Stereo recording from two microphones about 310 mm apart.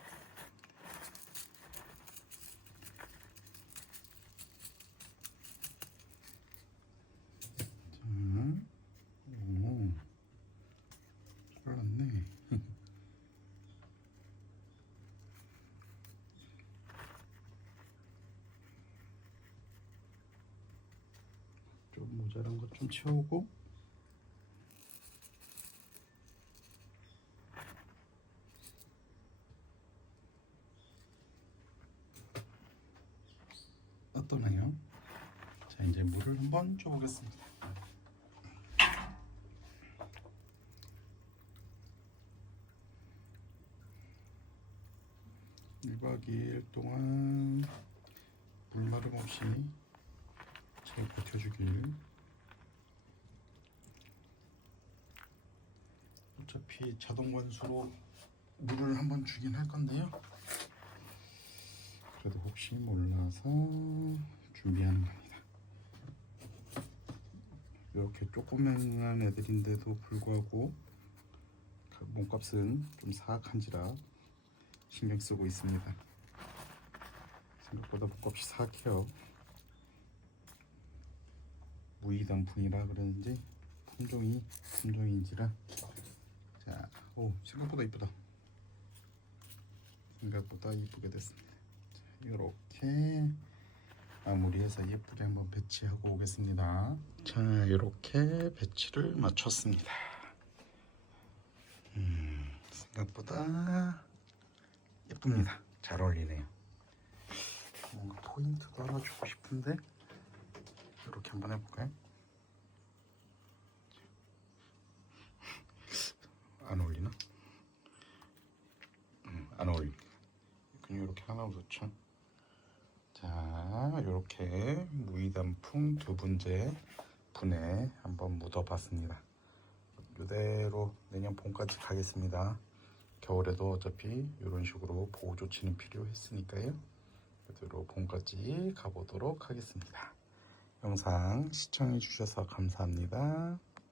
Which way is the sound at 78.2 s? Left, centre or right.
Left.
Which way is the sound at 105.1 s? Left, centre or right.
Centre.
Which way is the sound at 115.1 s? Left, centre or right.
Centre.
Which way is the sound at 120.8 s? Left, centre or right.
Centre.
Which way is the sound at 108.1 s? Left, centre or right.
Centre.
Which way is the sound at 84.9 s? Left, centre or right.
Left.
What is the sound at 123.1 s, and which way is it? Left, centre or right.
Speech, centre.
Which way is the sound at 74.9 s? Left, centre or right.
Left.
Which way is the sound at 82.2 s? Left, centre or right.
Left.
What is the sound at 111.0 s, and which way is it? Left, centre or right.
Speech, centre.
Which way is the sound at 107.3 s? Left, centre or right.
Centre.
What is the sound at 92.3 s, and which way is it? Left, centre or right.
Speech, left.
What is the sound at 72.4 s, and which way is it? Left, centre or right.
Speech, left.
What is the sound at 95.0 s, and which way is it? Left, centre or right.
Speech, left.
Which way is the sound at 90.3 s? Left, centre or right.
Left.